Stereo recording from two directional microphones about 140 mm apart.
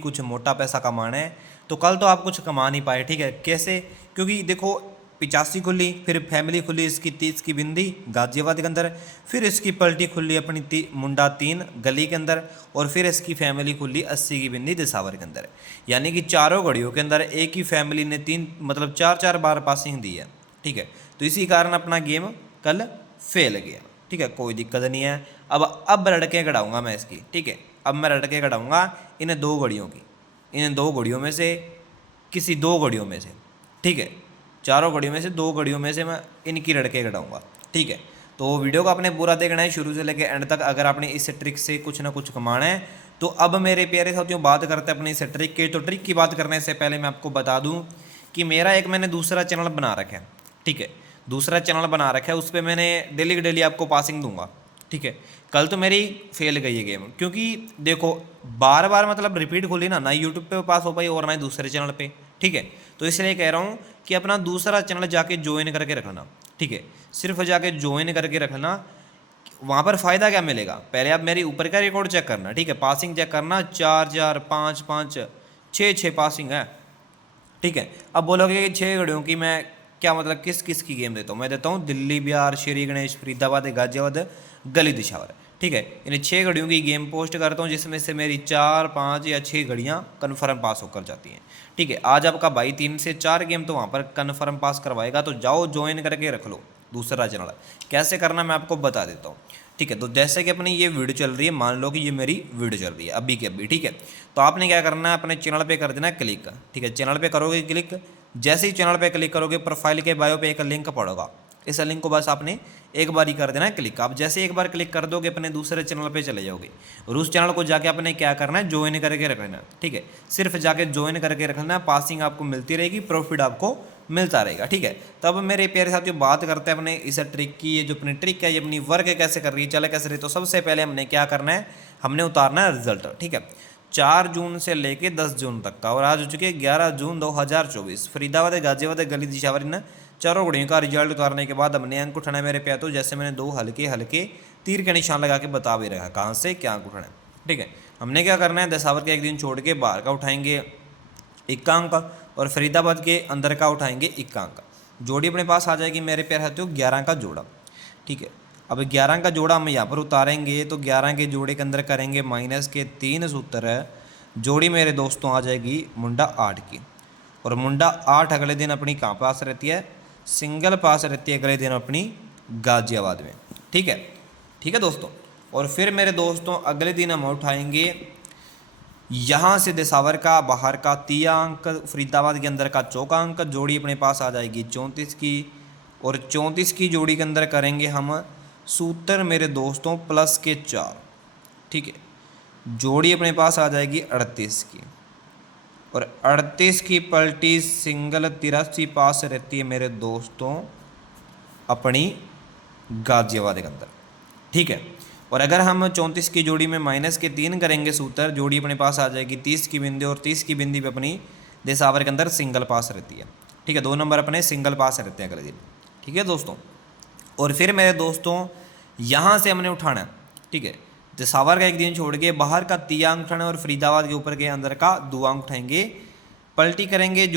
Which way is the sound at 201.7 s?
25° right (ahead or behind).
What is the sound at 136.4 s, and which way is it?
A man's voice, 15° right (ahead or behind).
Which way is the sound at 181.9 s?
25° right (ahead or behind).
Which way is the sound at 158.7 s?
25° right (ahead or behind).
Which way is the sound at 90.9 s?
10° right (ahead or behind).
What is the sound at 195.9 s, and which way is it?
A man's voice, 35° right (ahead or behind).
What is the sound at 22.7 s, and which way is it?
A man's voice, 10° right (ahead or behind).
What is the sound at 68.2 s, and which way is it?
A man's voice, 10° right (ahead or behind).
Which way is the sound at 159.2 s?
25° right (ahead or behind).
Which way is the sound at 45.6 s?
15° right (ahead or behind).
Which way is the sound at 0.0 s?
20° right (ahead or behind).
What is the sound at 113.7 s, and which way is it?
A man's voice, 20° right (ahead or behind).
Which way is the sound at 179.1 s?
25° right (ahead or behind).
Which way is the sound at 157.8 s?
30° right (ahead or behind).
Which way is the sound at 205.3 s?
25° right (ahead or behind).